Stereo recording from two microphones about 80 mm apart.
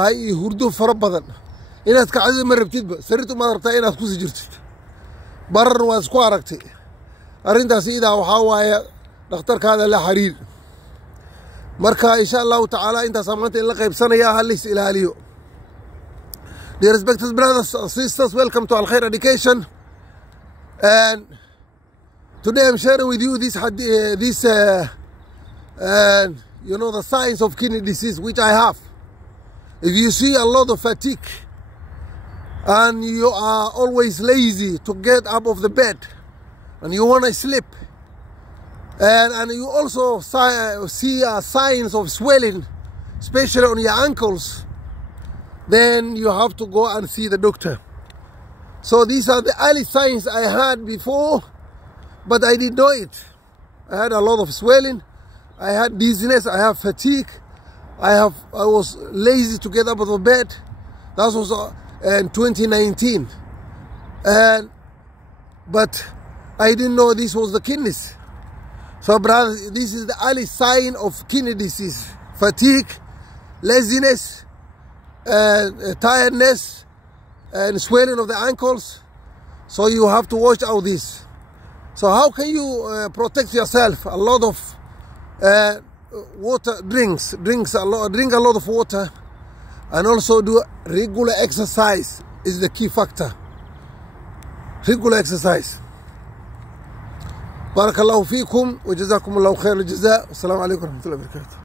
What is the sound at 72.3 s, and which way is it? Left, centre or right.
Speech, right.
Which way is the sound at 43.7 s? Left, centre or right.
Right.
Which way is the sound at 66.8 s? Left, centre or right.
Right.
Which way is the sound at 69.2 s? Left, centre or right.
Right.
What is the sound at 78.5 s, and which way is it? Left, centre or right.
Speech, right.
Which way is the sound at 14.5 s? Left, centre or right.
Right.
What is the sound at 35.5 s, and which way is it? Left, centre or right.
A man's voice, right.